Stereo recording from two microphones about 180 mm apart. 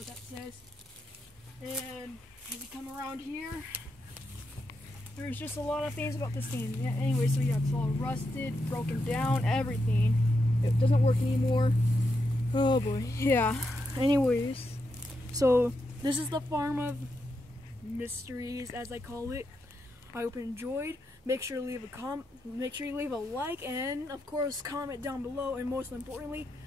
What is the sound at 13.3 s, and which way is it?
Speech, 5° left (ahead or behind).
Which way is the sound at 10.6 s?
30° left (ahead or behind).